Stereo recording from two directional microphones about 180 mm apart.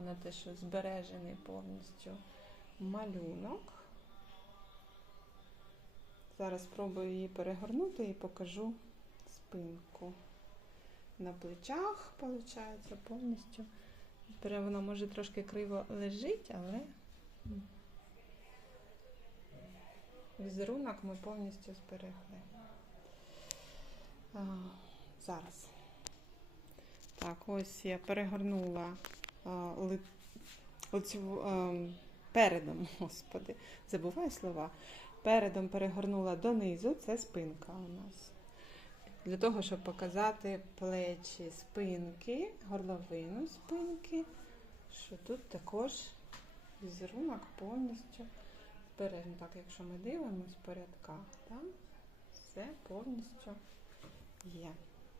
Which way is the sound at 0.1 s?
Centre (ahead or behind).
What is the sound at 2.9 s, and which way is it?
Speech, 5° left (ahead or behind).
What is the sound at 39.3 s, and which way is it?
A woman's voice, 5° right (ahead or behind).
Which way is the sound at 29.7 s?
Centre (ahead or behind).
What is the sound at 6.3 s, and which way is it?
Speech, centre (ahead or behind).